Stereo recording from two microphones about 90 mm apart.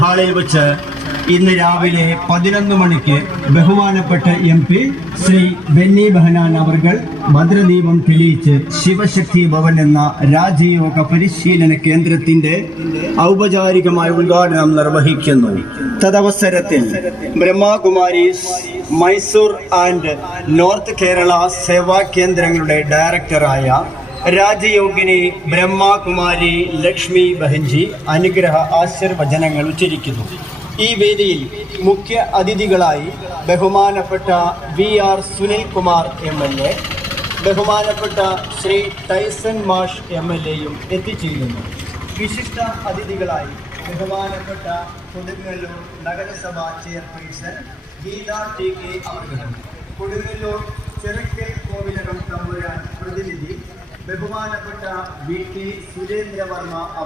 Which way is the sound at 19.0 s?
10° right (ahead or behind).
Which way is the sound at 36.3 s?
20° left (ahead or behind).